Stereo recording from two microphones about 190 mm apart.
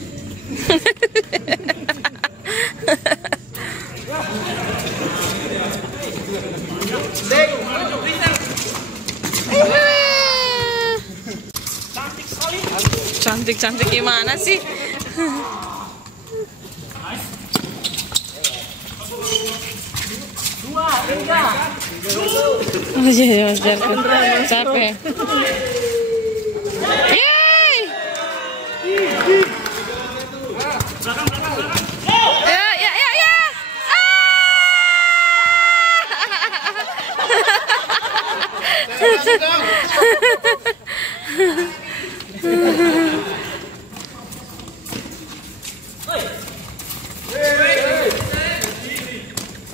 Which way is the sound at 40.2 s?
15° left (ahead or behind).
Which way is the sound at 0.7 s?
5° left (ahead or behind).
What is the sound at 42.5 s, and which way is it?
Music, 25° left (ahead or behind).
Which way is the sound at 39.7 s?
10° left (ahead or behind).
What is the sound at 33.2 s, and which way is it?
Crowd, 5° left (ahead or behind).